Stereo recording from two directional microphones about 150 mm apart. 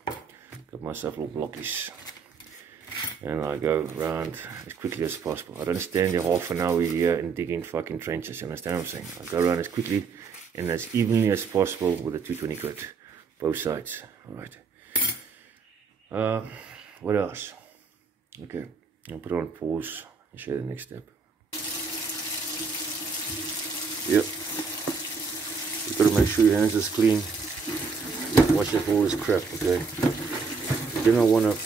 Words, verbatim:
Got myself little blockies. And I go around as quickly as possible. I don't stand there half an hour here and dig in fucking trenches. You understand what I'm saying? I go around as quickly and as evenly as possible with a two twenty grit. Both sides. Alright. Uh, what else? Okay. I'll put it on pause and show you the next step. Yep. You've got to make sure your hands are clean. Wash off all this crap, okay? You don't want to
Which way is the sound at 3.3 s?
15° right (ahead or behind).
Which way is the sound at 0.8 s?
15° right (ahead or behind).